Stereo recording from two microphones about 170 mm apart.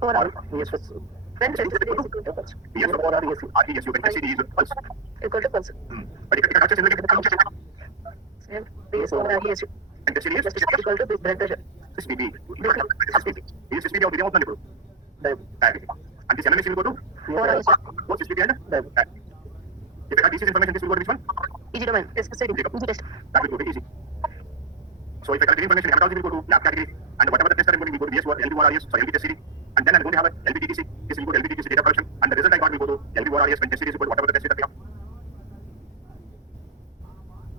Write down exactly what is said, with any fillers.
What are yes, French is equal to pulse. Yes, or are yes, are yes, you can say is pulse. Equal to pulse. But if you touch it, same. Yes, or are yes, intensity is equal to blood pressure. Speed. Speed. Is speed of the outlet level. Diabetes. And this analysis will go to what's speed and diabetes. If you have this information, this will go to which one? Easy domain. Yes, easy test. That will go to easy. So if I collect information, hematology will go to lab category, and whatever the test are going to go to yes or L V O R S, so L V test series, and then I'm going to have a L V T T C. This will go to L V T T C data collection, and the result I got will go to L V O R S when test series is whatever the test is that we have.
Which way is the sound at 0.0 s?
25° right (ahead or behind).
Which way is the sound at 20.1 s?
25° right (ahead or behind).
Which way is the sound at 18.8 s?
20° right (ahead or behind).